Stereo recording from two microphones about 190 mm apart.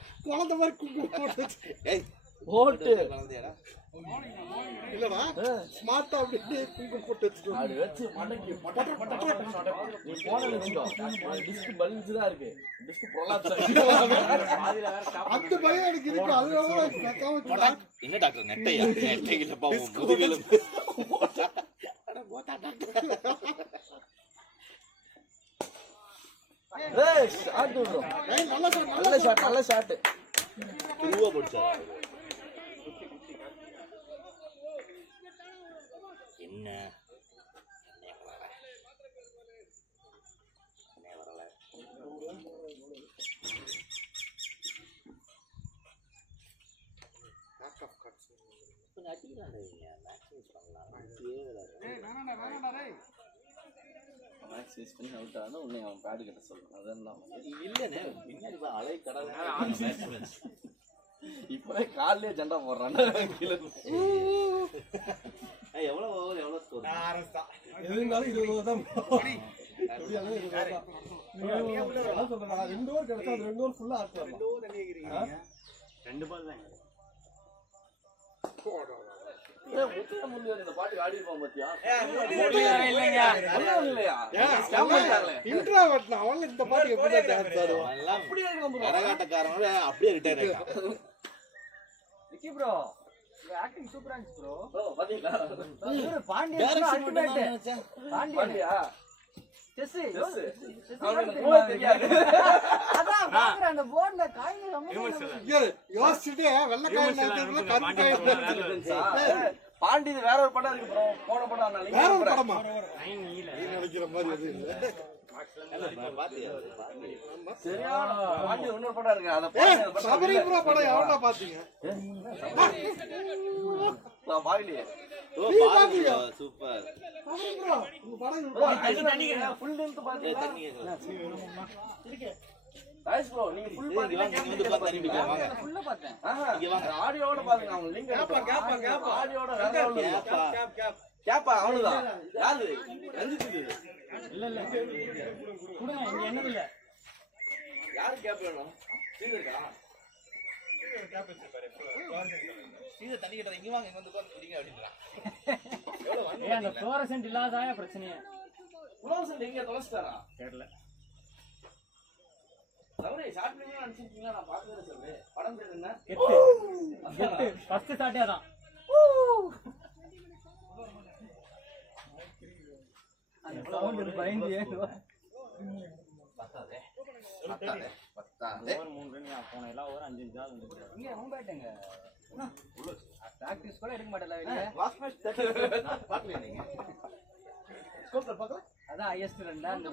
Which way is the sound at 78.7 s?
40° right (ahead or behind).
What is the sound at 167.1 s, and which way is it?
Speech, 20° right (ahead or behind).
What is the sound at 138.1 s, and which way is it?
Speech, 55° right (ahead or behind).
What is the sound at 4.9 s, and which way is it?
Speech, 40° right (ahead or behind).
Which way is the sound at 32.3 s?
45° right (ahead or behind).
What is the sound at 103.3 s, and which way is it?
Speech, 5° right (ahead or behind).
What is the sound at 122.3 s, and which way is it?
Speech, centre (ahead or behind).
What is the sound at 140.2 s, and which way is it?
Speech, 45° right (ahead or behind).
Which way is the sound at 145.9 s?
25° right (ahead or behind).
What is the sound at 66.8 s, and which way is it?
Speech, 50° right (ahead or behind).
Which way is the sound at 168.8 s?
20° right (ahead or behind).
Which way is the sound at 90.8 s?
20° right (ahead or behind).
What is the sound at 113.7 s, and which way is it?
A man's voice, 35° right (ahead or behind).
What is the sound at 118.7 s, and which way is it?
A man's voice, 15° right (ahead or behind).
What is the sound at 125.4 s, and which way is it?
A man's voice, 35° right (ahead or behind).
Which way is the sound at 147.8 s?
45° right (ahead or behind).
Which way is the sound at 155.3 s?
20° right (ahead or behind).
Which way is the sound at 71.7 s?
50° right (ahead or behind).